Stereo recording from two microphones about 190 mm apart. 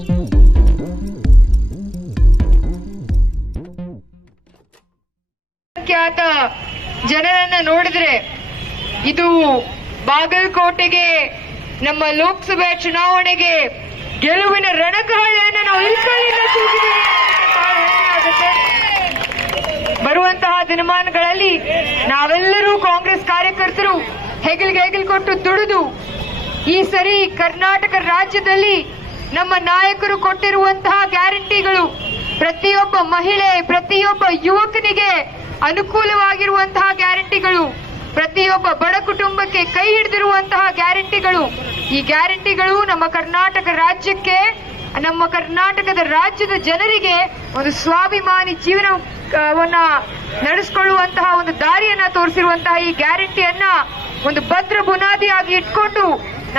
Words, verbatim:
ಖ್ಯಾತ ಜನರನ್ನ ನೋಡಿದ್ರೆ ಇದು ಬಾಗಲಕೋಟೆಗೆ ನಮ್ಮ ಲೋಕಸಭೆ ಚುನಾವಣೆಗೆ ಗೆಲುವಿನ ರಣಕಹಳೆಯನ್ನು ನಾವು ಇಲ್ಕಲ್ಲಿಂದ ಕೂಗಿದ್ದೇವೆ. ಬರುವಂತಹ ದಿನಮಾನಗಳಲ್ಲಿ ನಾವೆಲ್ಲರೂ ಕಾಂಗ್ರೆಸ್ ಕಾರ್ಯಕರ್ತರು ಹೆಗಲಿಗೆ ಹೆಗಲು ಕೊಟ್ಟು ದುಡಿದು ಈ ಸರಿ ಕರ್ನಾಟಕ ರಾಜ್ಯದಲ್ಲಿ ನಮ್ಮ ನಾಯಕರು ಕೊಟ್ಟಿರುವಂತಹ ಗ್ಯಾರಂಟಿಗಳು ಪ್ರತಿಯೊಬ್ಬ ಮಹಿಳೆ ಪ್ರತಿಯೊಬ್ಬ ಯುವಕನಿಗೆ ಅನುಕೂಲವಾಗಿರುವಂತಹ ಗ್ಯಾರಂಟಿಗಳು, ಪ್ರತಿಯೊಬ್ಬ ಬಡ ಕುಟುಂಬಕ್ಕೆ ಕೈ ಹಿಡಿದಿರುವಂತಹ ಗ್ಯಾರಂಟಿಗಳು, ಈ ಗ್ಯಾರಂಟಿಗಳು ನಮ್ಮ ಕರ್ನಾಟಕ ರಾಜ್ಯಕ್ಕೆ ನಮ್ಮ ಕರ್ನಾಟಕದ ರಾಜ್ಯದ ಜನರಿಗೆ ಒಂದು ಸ್ವಾಭಿಮಾನಿ ಜೀವನವನ್ನ ನಡೆಸಿಕೊಳ್ಳುವಂತಹ ಒಂದು ದಾರಿಯನ್ನ ತೋರಿಸಿರುವಂತಹ ಈ ಗ್ಯಾರಂಟಿಯನ್ನ ಒಂದು ಭದ್ರ ಬುನಾದಿಯಾಗಿ ಇಟ್ಕೊಂಡು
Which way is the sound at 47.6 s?
15° left (ahead or behind).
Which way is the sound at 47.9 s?
Centre (ahead or behind).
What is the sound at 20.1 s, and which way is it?
A man's voice, 10° left (ahead or behind).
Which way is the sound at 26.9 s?
5° right (ahead or behind).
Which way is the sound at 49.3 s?
5° right (ahead or behind).